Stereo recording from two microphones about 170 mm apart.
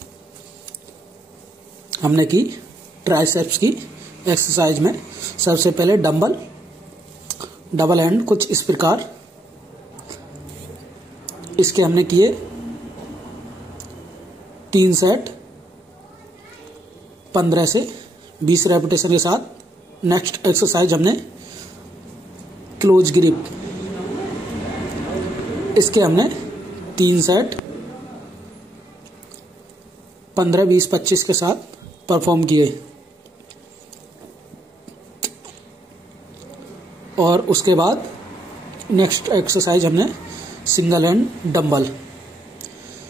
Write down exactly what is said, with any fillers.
हमने की ट्राइसेप्स की एक्सरसाइज में सबसे पहले डंबल डबल हैंड कुछ इस प्रकार, इसके हमने किए तीन सेट पंद्रह से बीस रेपिटेशन के साथ। नेक्स्ट एक्सरसाइज हमने क्लोज ग्रिप, इसके हमने तीन सेट पंद्रह बीस पच्चीस के साथ परफॉर्म किए और उसके बाद नेक्स्ट एक्सरसाइज हमने सिंगल हैंड डंबल,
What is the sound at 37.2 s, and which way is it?
Speech, 25° right (ahead or behind).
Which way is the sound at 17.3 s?
20° right (ahead or behind).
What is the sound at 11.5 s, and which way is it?
Speech, 20° right (ahead or behind).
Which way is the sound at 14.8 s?
20° right (ahead or behind).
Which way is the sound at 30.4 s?
20° right (ahead or behind).